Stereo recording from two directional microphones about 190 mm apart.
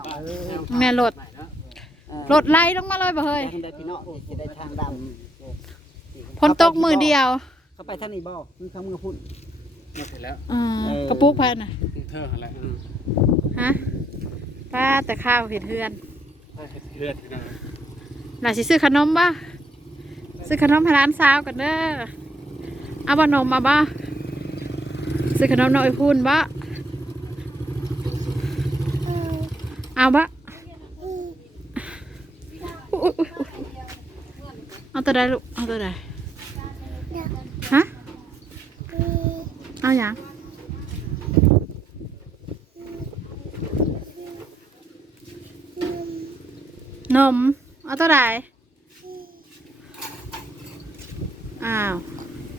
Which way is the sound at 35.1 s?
Centre (ahead or behind).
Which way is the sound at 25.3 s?
5° right (ahead or behind).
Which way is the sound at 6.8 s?
Centre (ahead or behind).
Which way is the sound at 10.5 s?
20° left (ahead or behind).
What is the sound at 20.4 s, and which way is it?
Speech, 10° right (ahead or behind).